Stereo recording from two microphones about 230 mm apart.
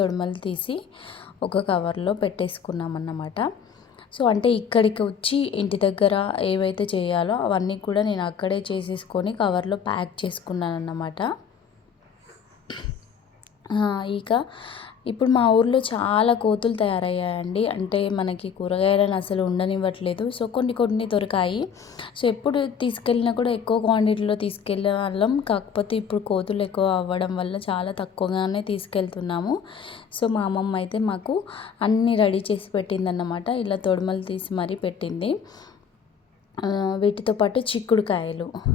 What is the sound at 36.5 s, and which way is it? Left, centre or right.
Speech, centre.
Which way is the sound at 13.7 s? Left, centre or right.
Left.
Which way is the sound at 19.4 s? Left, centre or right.
Left.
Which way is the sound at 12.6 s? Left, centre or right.
Centre.